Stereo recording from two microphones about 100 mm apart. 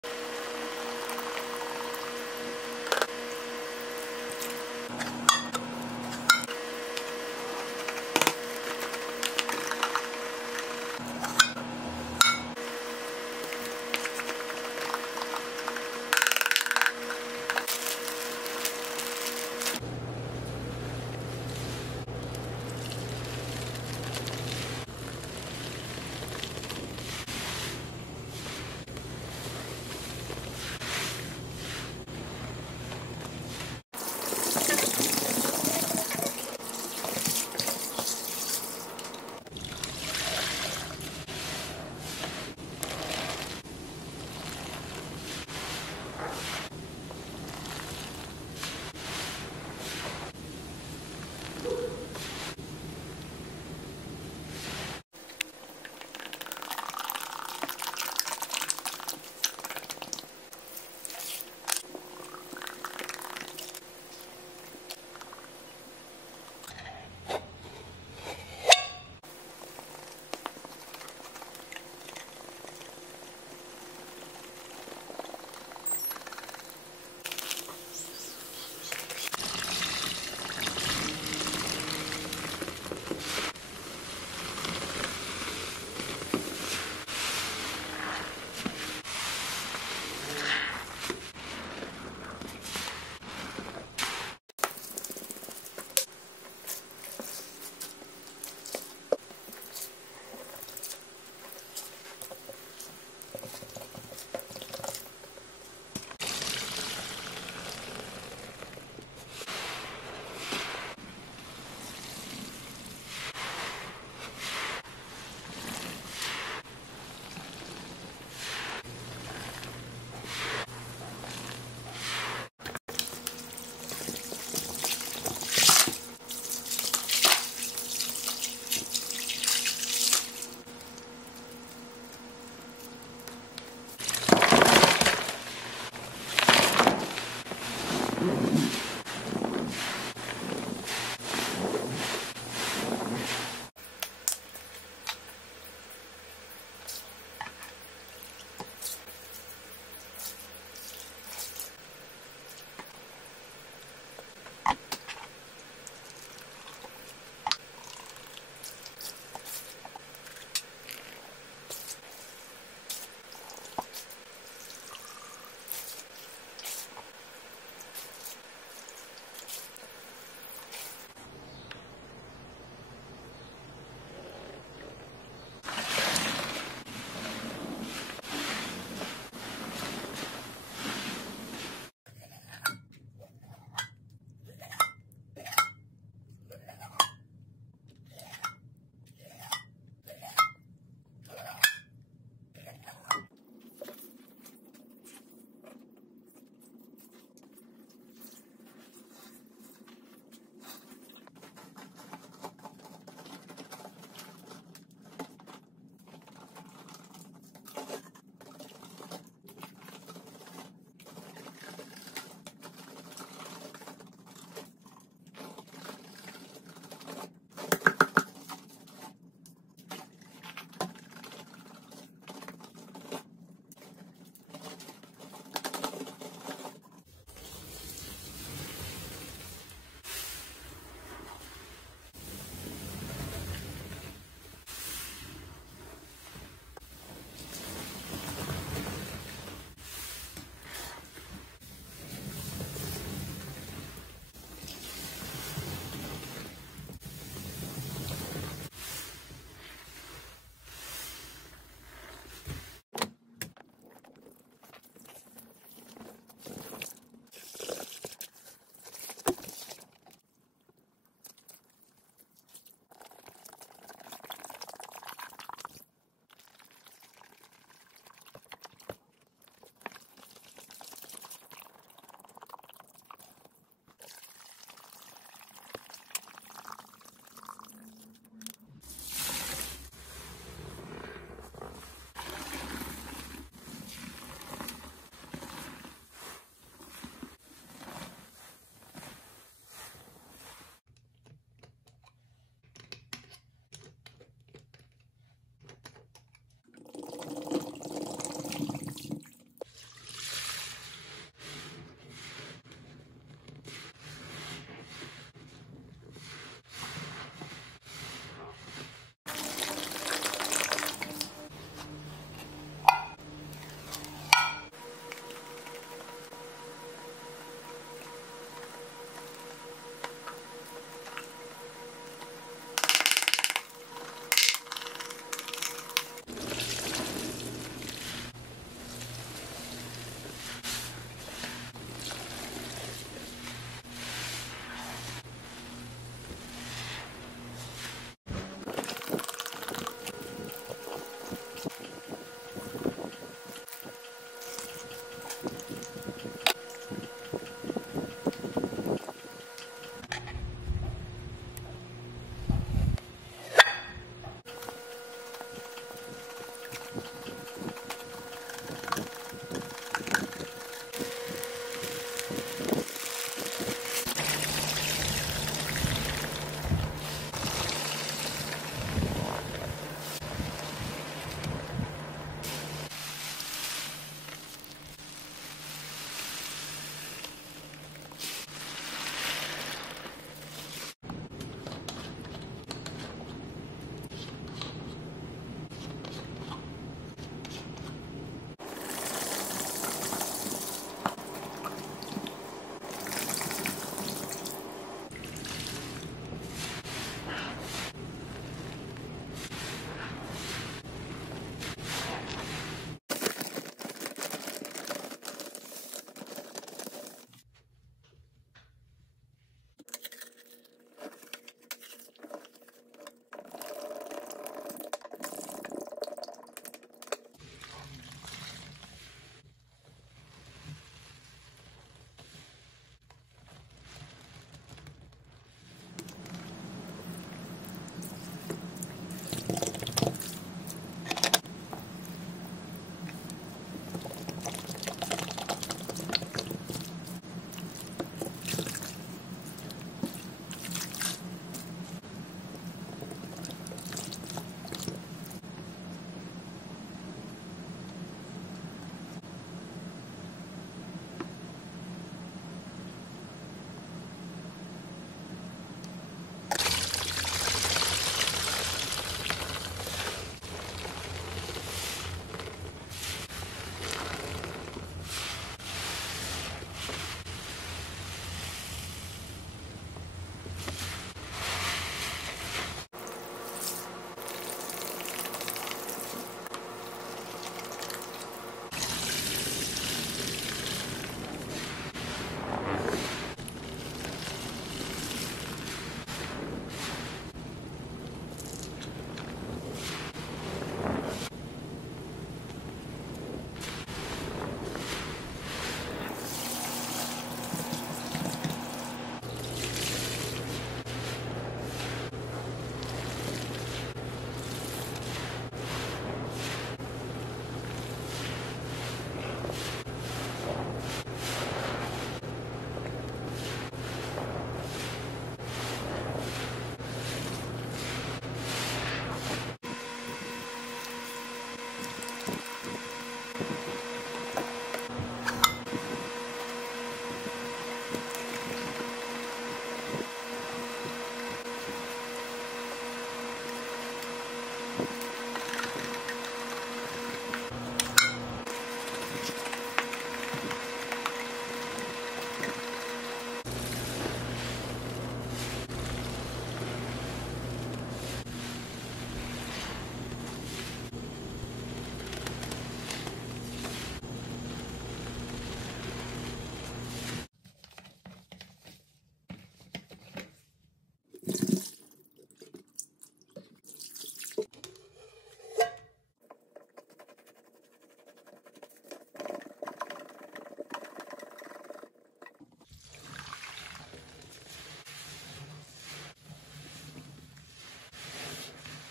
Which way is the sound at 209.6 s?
Centre (ahead or behind).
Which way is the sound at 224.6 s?
5° left (ahead or behind).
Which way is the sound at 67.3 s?
Centre (ahead or behind).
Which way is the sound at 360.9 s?
Centre (ahead or behind).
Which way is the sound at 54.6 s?
Centre (ahead or behind).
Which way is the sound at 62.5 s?
Centre (ahead or behind).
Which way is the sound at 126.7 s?
Centre (ahead or behind).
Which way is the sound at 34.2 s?
Centre (ahead or behind).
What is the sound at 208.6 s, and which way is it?
Water, centre (ahead or behind).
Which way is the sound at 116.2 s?
Centre (ahead or behind).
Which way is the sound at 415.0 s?
10° left (ahead or behind).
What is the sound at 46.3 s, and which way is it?
Boat, centre (ahead or behind).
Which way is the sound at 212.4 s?
5° right (ahead or behind).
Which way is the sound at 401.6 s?
Centre (ahead or behind).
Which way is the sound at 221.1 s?
5° right (ahead or behind).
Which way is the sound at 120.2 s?
Centre (ahead or behind).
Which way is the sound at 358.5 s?
Centre (ahead or behind).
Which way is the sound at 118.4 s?
Centre (ahead or behind).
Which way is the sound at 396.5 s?
Centre (ahead or behind).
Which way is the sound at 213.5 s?
5° right (ahead or behind).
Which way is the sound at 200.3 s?
Centre (ahead or behind).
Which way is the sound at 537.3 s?
Centre (ahead or behind).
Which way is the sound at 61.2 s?
Centre (ahead or behind).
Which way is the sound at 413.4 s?
Centre (ahead or behind).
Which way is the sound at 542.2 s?
Centre (ahead or behind).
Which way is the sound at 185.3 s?
15° right (ahead or behind).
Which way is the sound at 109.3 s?
Centre (ahead or behind).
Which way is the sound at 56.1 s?
Centre (ahead or behind).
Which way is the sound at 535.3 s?
Centre (ahead or behind).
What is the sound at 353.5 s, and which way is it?
Dog, 5° left (ahead or behind).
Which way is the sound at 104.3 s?
Centre (ahead or behind).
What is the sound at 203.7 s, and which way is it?
Pigeon, centre (ahead or behind).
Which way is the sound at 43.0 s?
5° right (ahead or behind).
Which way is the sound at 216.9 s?
Centre (ahead or behind).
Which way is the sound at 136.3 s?
Centre (ahead or behind).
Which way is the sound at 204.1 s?
Centre (ahead or behind).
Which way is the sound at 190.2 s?
15° right (ahead or behind).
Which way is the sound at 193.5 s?
Centre (ahead or behind).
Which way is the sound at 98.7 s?
Centre (ahead or behind).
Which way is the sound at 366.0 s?
5° left (ahead or behind).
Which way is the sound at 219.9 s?
5° right (ahead or behind).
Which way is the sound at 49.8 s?
Centre (ahead or behind).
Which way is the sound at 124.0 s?
Centre (ahead or behind).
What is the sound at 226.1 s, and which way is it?
Sewing machine, centre (ahead or behind).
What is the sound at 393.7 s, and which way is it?
Water tap, centre (ahead or behind).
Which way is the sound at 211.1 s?
Centre (ahead or behind).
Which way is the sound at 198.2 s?
Centre (ahead or behind).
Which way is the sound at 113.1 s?
Centre (ahead or behind).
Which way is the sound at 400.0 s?
Centre (ahead or behind).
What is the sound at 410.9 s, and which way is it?
Patter, centre (ahead or behind).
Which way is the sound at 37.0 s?
Centre (ahead or behind).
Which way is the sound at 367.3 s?
10° left (ahead or behind).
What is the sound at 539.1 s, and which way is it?
Printer, centre (ahead or behind).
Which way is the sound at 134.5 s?
5° right (ahead or behind).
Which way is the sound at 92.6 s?
5° right (ahead or behind).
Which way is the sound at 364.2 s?
10° left (ahead or behind).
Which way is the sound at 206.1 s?
5° right (ahead or behind).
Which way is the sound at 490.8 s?
5° left (ahead or behind).